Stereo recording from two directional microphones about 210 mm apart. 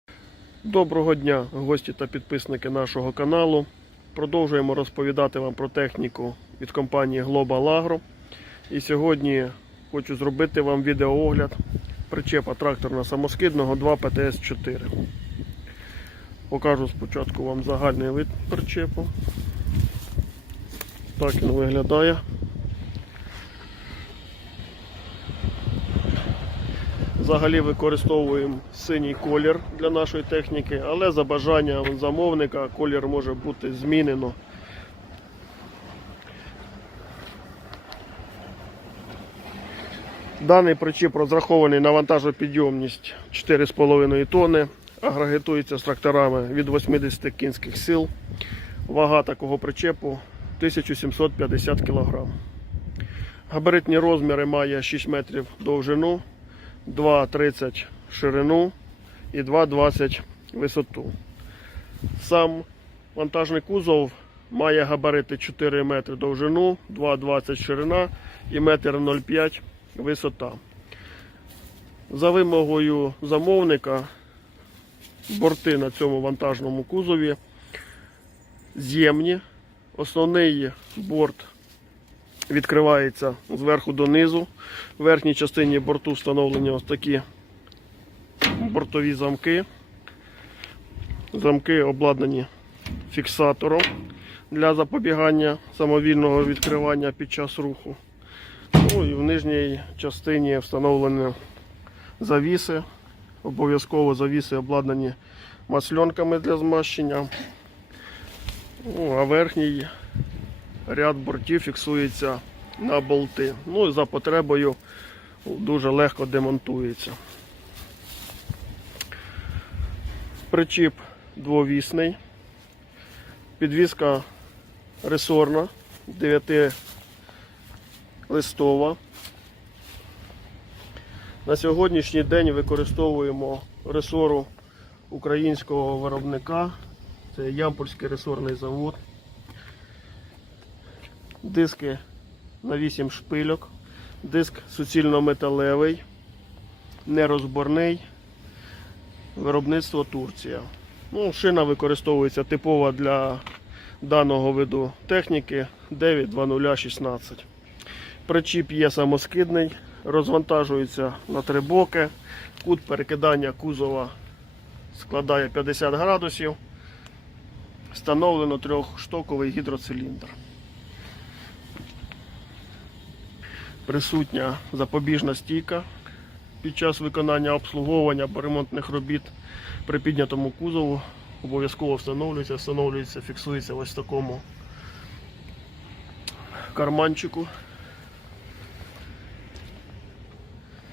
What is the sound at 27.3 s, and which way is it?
Speech, centre (ahead or behind).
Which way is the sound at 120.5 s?
10° right (ahead or behind).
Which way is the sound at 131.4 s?
Centre (ahead or behind).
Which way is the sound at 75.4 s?
5° right (ahead or behind).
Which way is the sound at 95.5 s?
10° right (ahead or behind).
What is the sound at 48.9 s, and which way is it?
Speech, 10° right (ahead or behind).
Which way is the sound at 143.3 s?
5° left (ahead or behind).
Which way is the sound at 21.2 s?
15° right (ahead or behind).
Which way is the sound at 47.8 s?
20° right (ahead or behind).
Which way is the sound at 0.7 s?
5° right (ahead or behind).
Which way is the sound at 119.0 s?
10° right (ahead or behind).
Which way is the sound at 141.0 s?
Centre (ahead or behind).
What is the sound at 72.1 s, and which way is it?
Speech, centre (ahead or behind).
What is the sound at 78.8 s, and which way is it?
Speech, 5° right (ahead or behind).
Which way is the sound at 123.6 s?
5° right (ahead or behind).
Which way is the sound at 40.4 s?
10° right (ahead or behind).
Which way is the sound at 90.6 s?
45° right (ahead or behind).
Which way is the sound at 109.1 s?
5° right (ahead or behind).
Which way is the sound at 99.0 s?
10° right (ahead or behind).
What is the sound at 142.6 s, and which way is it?
Speech, 5° left (ahead or behind).